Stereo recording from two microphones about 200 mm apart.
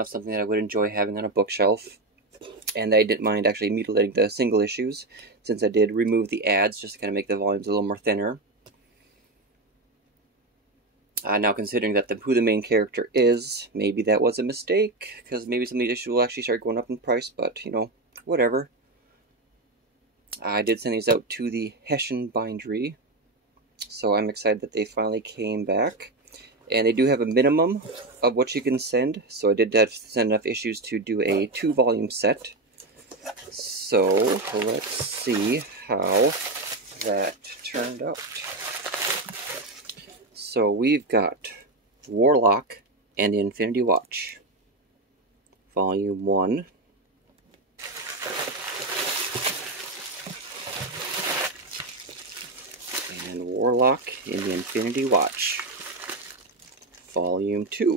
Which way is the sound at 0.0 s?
45° right (ahead or behind).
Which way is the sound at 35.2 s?
50° right (ahead or behind).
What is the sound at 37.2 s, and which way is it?
Speech, 55° right (ahead or behind).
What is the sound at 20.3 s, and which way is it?
Speech, 50° right (ahead or behind).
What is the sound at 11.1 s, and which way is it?
Speech, 50° right (ahead or behind).